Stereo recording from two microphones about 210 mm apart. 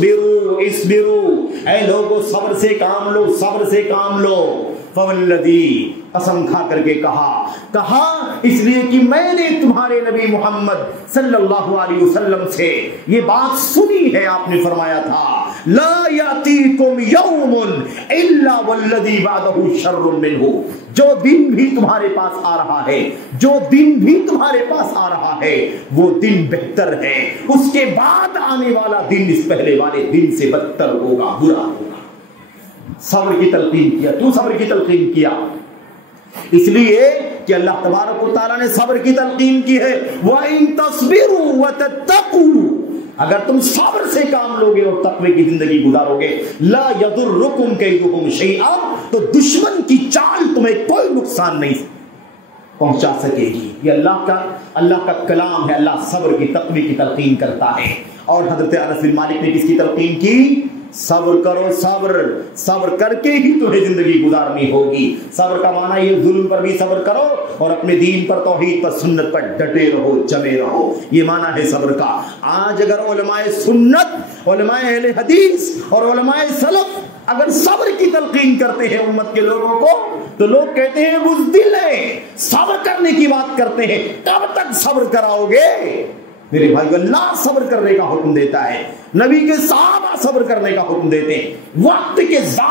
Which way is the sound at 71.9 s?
50° left (ahead or behind).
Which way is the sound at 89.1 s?
55° left (ahead or behind).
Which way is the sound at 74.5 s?
50° left (ahead or behind).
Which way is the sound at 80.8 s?
40° left (ahead or behind).